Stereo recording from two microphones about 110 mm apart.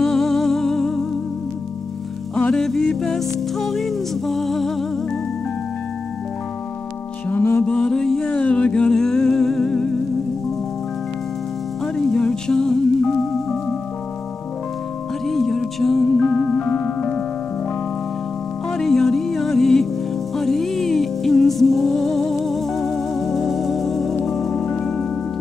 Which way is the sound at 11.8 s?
5° left (ahead or behind).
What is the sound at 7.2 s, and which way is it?
Music, 20° left (ahead or behind).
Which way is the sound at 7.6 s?
10° left (ahead or behind).